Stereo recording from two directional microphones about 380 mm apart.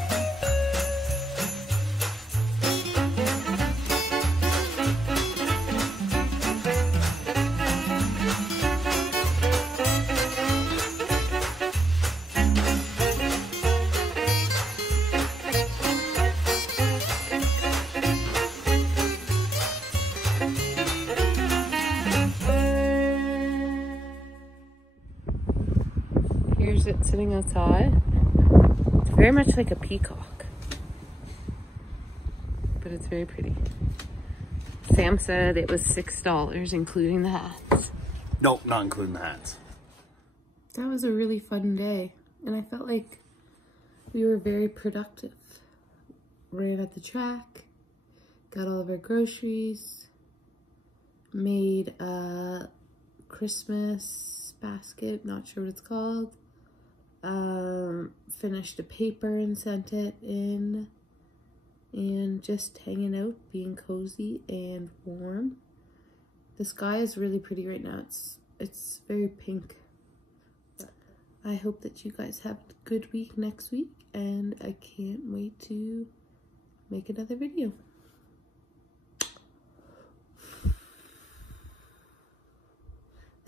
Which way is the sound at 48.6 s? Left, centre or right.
Left.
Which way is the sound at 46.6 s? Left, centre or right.
Left.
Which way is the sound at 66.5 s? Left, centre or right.
Centre.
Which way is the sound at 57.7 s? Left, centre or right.
Left.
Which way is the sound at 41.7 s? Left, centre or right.
Centre.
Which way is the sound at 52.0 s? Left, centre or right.
Left.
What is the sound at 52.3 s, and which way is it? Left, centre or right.
A woman's voice, centre.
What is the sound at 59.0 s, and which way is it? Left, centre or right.
A woman's voice, centre.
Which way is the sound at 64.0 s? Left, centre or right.
Centre.